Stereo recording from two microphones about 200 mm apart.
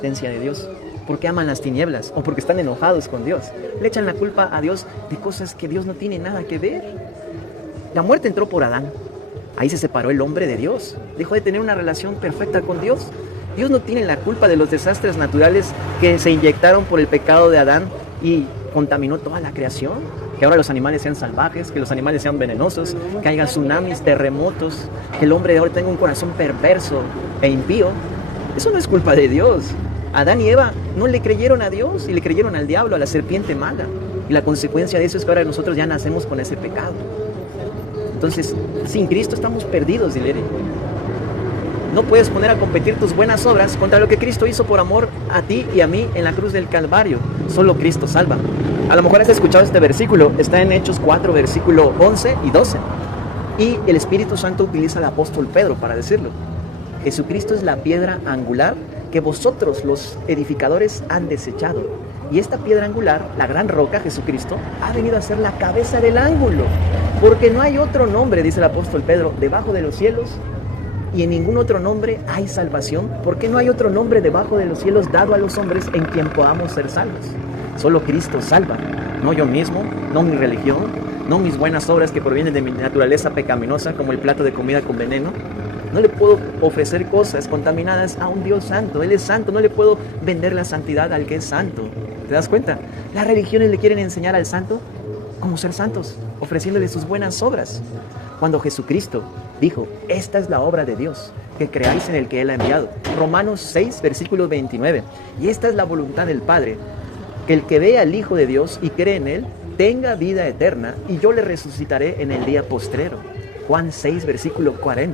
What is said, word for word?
de Dios, porque aman las tinieblas o porque están enojados con Dios. Le echan la culpa a Dios de cosas que Dios no tiene nada que ver. La muerte entró por Adán. Ahí se separó el hombre de Dios. Dejó de tener una relación perfecta con Dios. Dios no tiene la culpa de los desastres naturales que se inyectaron por el pecado de Adán y contaminó toda la creación. Que ahora los animales sean salvajes, que los animales sean venenosos, que haya tsunamis, terremotos, que el hombre de ahora tenga un corazón perverso e impío. Eso no es culpa de Dios. Adán y Eva no le creyeron a Dios y le creyeron al diablo, a la serpiente mala. Y la consecuencia de eso es que ahora nosotros ya nacemos con ese pecado. Entonces, sin Cristo estamos perdidos, Dilere. No puedes poner a competir tus buenas obras contra lo que Cristo hizo por amor a ti y a mí en la cruz del Calvario. Solo Cristo salva. A lo mejor has escuchado este versículo, está en Hechos cuatro, versículo once y doce. Y el Espíritu Santo utiliza al apóstol Pedro para decirlo. Jesucristo es la piedra angular que vosotros los edificadores han desechado. Y esta piedra angular, la gran roca, Jesucristo, ha venido a ser la cabeza del ángulo. Porque no hay otro nombre, dice el apóstol Pedro, debajo de los cielos, y en ningún otro nombre hay salvación, porque no hay otro nombre debajo de los cielos dado a los hombres en quien podamos ser salvos. Solo Cristo salva, no yo mismo, no mi religión, no mis buenas obras que provienen de mi naturaleza pecaminosa, como el plato de comida con veneno. No le puedo ofrecer cosas contaminadas a un Dios santo. Él es santo, no le puedo vender la santidad al que es santo. ¿Te das cuenta? Las religiones le quieren enseñar al santo cómo ser santos, ofreciéndole sus buenas obras. Cuando Jesucristo dijo, esta es la obra de Dios, que creáis en el que Él ha enviado. Romanos seis, versículo veintinueve. Y esta es la voluntad del Padre, que el que ve al Hijo de Dios y cree en Él, tenga vida eterna, y yo le resucitaré en el día postrero. Juan seis, versículo cuarenta.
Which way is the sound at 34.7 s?
50° left (ahead or behind).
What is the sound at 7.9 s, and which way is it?
Speech, 55° left (ahead or behind).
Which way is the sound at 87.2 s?
50° left (ahead or behind).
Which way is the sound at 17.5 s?
80° left.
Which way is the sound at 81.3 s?
50° left (ahead or behind).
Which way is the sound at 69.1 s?
50° left (ahead or behind).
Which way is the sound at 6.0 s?
45° left (ahead or behind).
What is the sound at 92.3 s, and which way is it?
A man's voice, 50° left (ahead or behind).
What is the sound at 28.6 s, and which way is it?
Speech, 50° left (ahead or behind).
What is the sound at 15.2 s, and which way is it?
Speech, 75° left (ahead or behind).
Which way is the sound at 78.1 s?
90° left.